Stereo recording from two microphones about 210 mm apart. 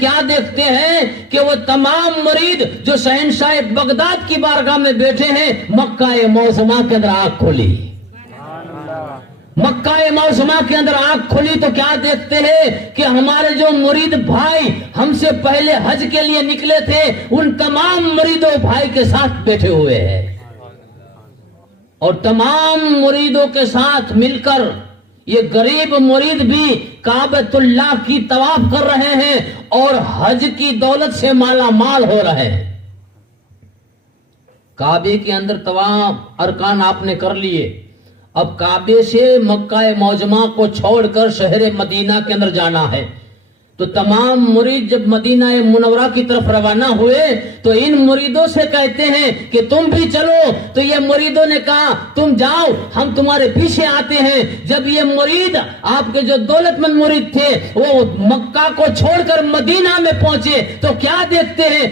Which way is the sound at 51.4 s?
35° right (ahead or behind).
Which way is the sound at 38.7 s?
35° right (ahead or behind).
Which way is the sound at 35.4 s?
35° right (ahead or behind).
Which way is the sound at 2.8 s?
15° right (ahead or behind).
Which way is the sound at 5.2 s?
35° right (ahead or behind).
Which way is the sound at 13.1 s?
35° right (ahead or behind).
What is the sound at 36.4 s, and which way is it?
A man's voice, 35° right (ahead or behind).